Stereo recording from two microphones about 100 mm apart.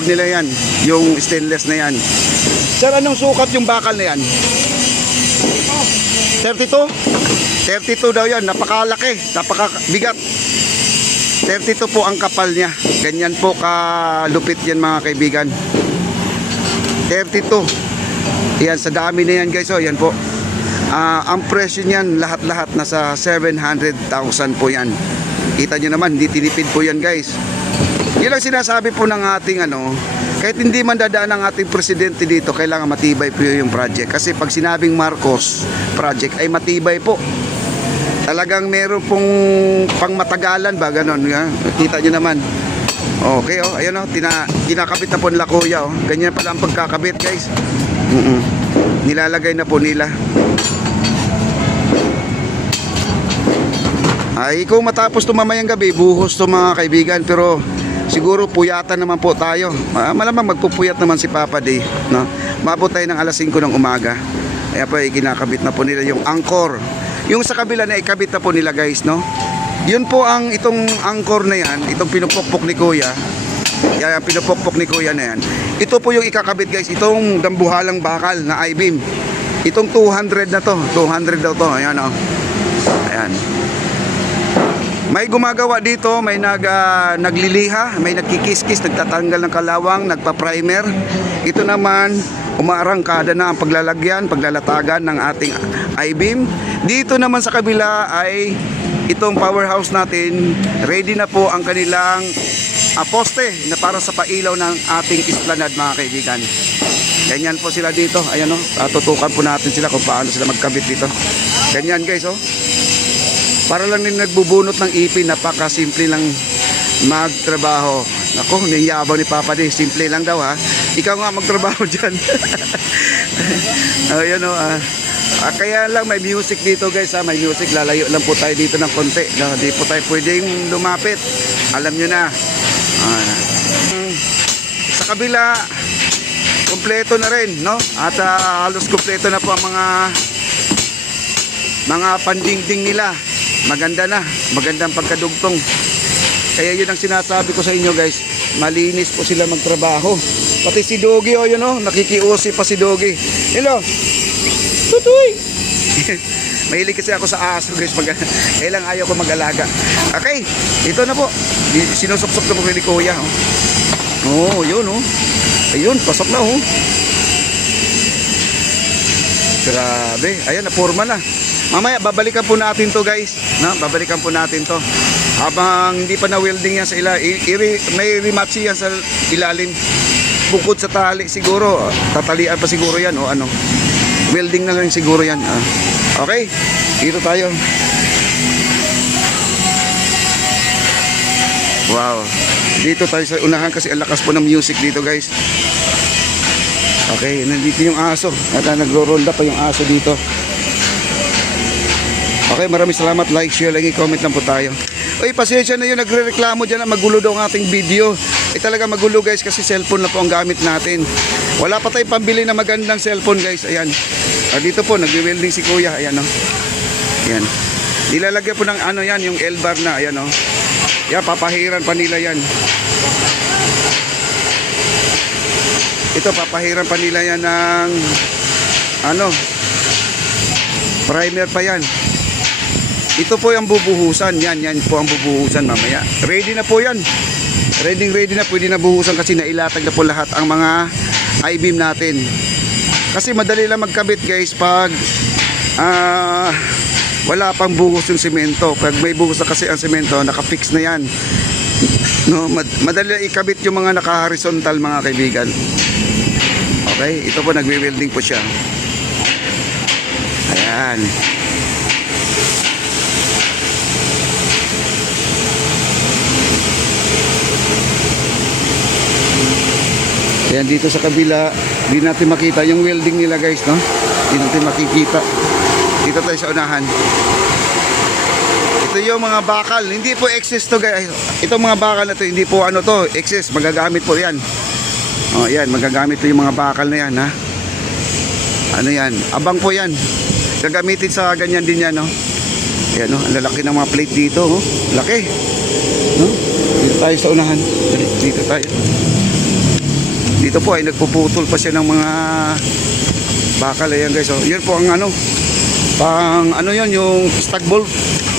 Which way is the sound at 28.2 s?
30° right (ahead or behind).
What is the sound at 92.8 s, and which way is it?
Speech, 25° right (ahead or behind).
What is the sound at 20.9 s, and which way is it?
Speech, 20° right (ahead or behind).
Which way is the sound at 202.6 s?
35° right (ahead or behind).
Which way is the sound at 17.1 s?
35° right (ahead or behind).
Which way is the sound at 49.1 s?
20° right (ahead or behind).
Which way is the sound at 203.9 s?
20° right (ahead or behind).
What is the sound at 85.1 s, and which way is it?
Speech, 20° right (ahead or behind).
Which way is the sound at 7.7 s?
30° right (ahead or behind).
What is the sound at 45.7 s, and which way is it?
Speech, 25° right (ahead or behind).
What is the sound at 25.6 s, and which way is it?
Speech, 35° right (ahead or behind).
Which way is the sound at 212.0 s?
55° right (ahead or behind).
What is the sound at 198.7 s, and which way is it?
Speech, 35° right (ahead or behind).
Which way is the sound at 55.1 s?
60° right (ahead or behind).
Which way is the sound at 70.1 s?
60° right (ahead or behind).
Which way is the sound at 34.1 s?
35° right (ahead or behind).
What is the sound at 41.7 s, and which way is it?
Speech, 45° right (ahead or behind).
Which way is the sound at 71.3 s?
25° right (ahead or behind).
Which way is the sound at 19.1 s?
20° right (ahead or behind).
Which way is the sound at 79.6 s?
40° right (ahead or behind).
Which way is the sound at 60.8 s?
55° right (ahead or behind).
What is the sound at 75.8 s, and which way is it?
Speech, 25° right (ahead or behind).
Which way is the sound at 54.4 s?
40° right (ahead or behind).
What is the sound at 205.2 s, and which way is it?
A man's voice, 55° right (ahead or behind).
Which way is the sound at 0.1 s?
15° right (ahead or behind).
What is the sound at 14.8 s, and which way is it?
Speech, 25° right (ahead or behind).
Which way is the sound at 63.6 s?
25° right (ahead or behind).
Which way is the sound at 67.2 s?
20° right (ahead or behind).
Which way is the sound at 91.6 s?
45° right (ahead or behind).